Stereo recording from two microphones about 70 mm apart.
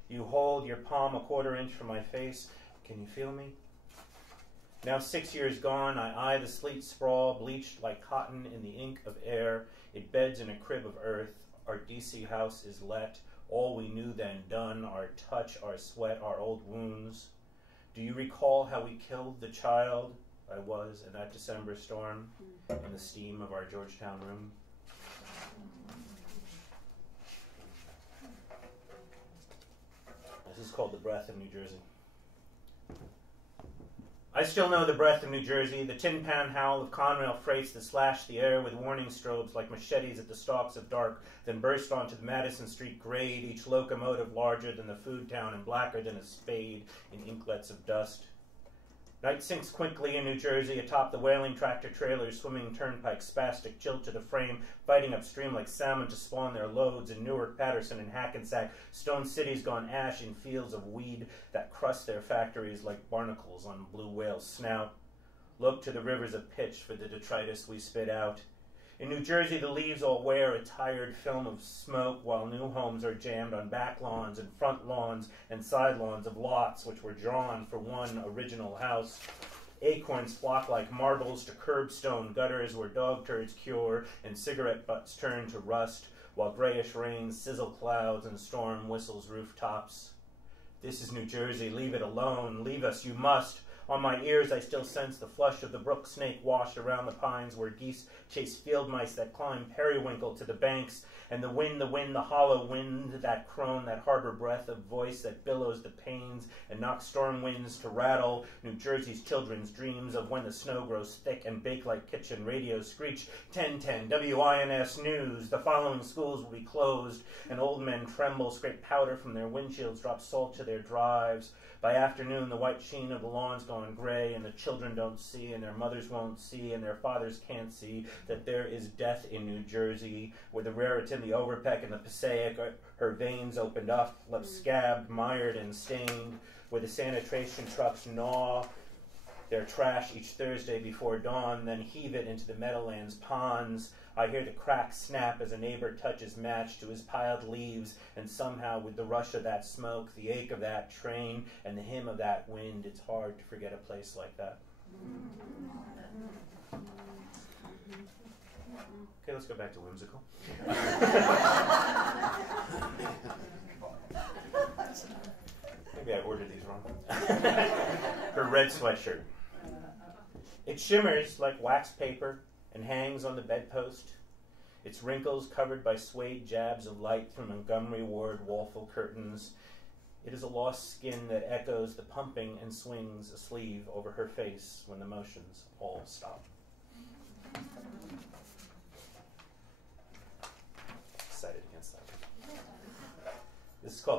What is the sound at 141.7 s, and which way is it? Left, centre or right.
Speech, right.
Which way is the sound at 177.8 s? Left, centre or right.
Right.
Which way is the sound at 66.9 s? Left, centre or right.
Centre.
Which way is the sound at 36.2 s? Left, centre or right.
Centre.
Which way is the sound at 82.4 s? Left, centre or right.
Right.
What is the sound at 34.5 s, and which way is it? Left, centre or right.
Speech, centre.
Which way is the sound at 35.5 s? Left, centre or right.
Centre.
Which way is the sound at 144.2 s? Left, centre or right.
Right.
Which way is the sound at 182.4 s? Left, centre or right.
Right.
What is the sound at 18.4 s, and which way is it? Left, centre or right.
Speech, right.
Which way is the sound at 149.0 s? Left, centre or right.
Centre.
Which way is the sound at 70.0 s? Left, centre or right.
Centre.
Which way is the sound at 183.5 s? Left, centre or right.
Centre.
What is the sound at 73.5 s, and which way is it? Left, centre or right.
Speech, centre.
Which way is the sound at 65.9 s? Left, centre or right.
Right.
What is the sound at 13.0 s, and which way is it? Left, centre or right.
Speech, right.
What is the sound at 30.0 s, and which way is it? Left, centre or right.
Dog, centre.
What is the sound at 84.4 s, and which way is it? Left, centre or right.
Speech, centre.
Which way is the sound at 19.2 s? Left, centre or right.
Right.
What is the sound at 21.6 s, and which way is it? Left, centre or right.
Speech, centre.